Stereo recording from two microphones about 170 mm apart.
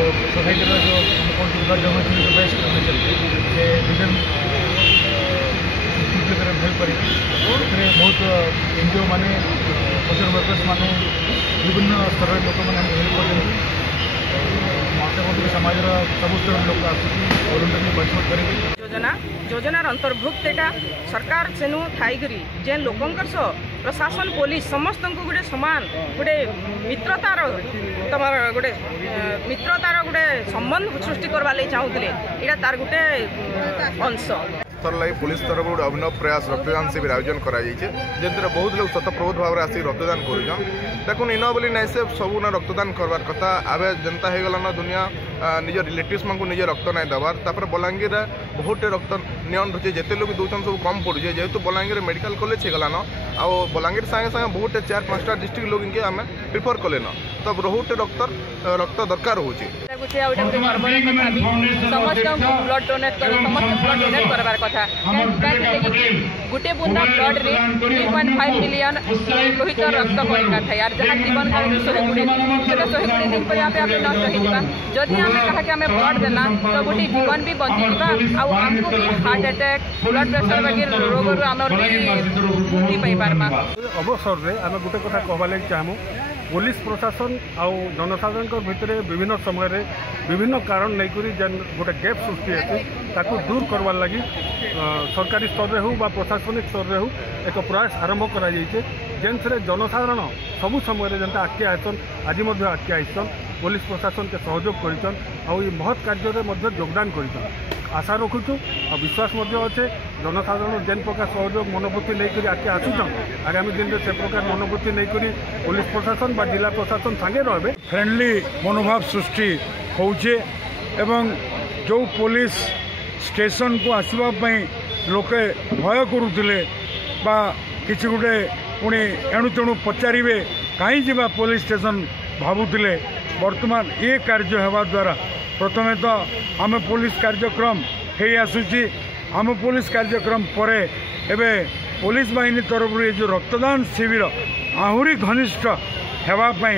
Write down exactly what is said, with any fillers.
society जो हमको blood donation के बेस्ट करने चलते से विभिन्न हेल्प कर बहुत एनजीओ मैंने सोशल वर्कर्स मैंने विभिन्न स्तर लोक मैंने हेल्प कर समाज सब स्तर लोक आसुँच पार्टिसिपेट करेंगे योजना योजनार अंतर्भुक्त एटा सरकार सेनु थाईकरी जे लोकंकर सह प्रशासन पुलिस समस्त को गोटे समान गोटे मित्रतार तुम गोटे मित्रतार गोटे संबंध सृष्टि करवा लगी चाहूले यहाँ तार गोटे अंश लगी पुलिस तरफ गोटे अभिनव प्रयास रक्तदान शिविर आयोजन कराई बहुत लोग स्वतःप्रभुत भाव में आसिक रक्तदान कर इन बोली ना से सब ना रक्तदान करवार कथा आवे जनता हो गलान दुनिया निज रिलेटिव्स को निजे रक्त ना देवार तापर बलांगीर बहुत रक्त नियन रही जिते लोग दूसरे सब कम पड़े जेहेतु बलांगीर मेडिकल कॉलेज हो गलान आ बलांगीर सागे सागे बहुत चार पाँचटा डिस्ट्रिक्ट लोग इनके आम प्रिफर कले न तब बहुत रक्त रक्त दरकार हो समस्त ब्लड डोनेट कर समस्त ब्लड डोनेट करवार कथा गोटे बुंदा ब्लड रे three point five million Lohit रक्त कणिका था यार जहाँ जीवन काल शहे कोड़े शहे कोड़े दिन पर आप नष्ट होगा जदि आम क्या ब्लड देना तो गोटे जीवन भी बची आमको भी हार्ट अटैक ब्लड प्रेसर वगैरह रोग रू आम मुक्ति पाइबार्मा अवसर में आम गोटे कथा कहवा लगे चाहूँ पुलिस प्रशासन आउ जनसाधारण भितर विभिन्न समय विभिन्न कारण नहीं जेन गोटे गैप सृष्टि है ताकू दूर करवार लगी सरकारी स्तर में हो प्रशासनिक स्तर में हो एक प्रयास आरंभ कराई जेनसे जनसाधारण सबू समय जनता आगे आसन आज आगे आईसन पुलिस प्रशासन के सहयोग कर महत कार्य योगदान कर आशा रखुचु और विश्वास अच्छे जनसाधारण जेन प्रकार सहयोग मनोवृत्ति नहीं आगे आसुचन आगामी दिन में से प्रकार मनोवृत्ति नहीं पुलिस प्रशासन बा जिला प्रशासन सांगे रहे फ्रेंडली मनोभाव सृष्टि होचे एवं जो पुलिस स्टेशन को आसवाई लोके भय करुले बा किसी गोटे पुणी एणु तेणु पचारे कहीं जा पुलिस स्टेशन भावुले वर्तमान ये कार्य होगा द्वारा प्रथमे तो आम पुलिस कार्यक्रम हो आसूची आम पुलिस कार्यक्रम पर एवं पुलिस बाहिनी तरफ ये जो रक्तदान शिविर आहुरी घनिष्ठ होगापाई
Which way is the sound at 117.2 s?
15° right (ahead or behind).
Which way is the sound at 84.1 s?
15° right (ahead or behind).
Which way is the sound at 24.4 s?
Centre (ahead or behind).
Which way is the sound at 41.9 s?
Centre (ahead or behind).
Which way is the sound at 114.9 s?
20° right (ahead or behind).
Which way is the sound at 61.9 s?
10° left (ahead or behind).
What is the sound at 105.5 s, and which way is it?
Speech, 20° right (ahead or behind).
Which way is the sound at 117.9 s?
5° right (ahead or behind).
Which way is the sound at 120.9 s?
5° right (ahead or behind).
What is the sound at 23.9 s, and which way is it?
Speech, 15° right (ahead or behind).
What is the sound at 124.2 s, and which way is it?
A man's voice, 5° right (ahead or behind).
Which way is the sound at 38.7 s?
Centre (ahead or behind).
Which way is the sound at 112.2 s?
20° right (ahead or behind).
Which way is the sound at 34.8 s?
5° right (ahead or behind).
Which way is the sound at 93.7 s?
15° right (ahead or behind).